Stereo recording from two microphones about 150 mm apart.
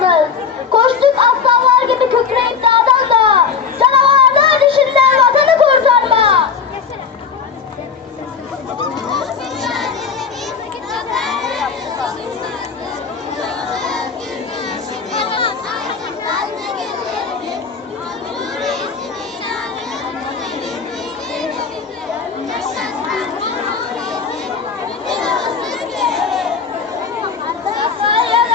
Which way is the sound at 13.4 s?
5° left (ahead or behind).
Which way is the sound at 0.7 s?
35° right (ahead or behind).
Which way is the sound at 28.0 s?
35° right (ahead or behind).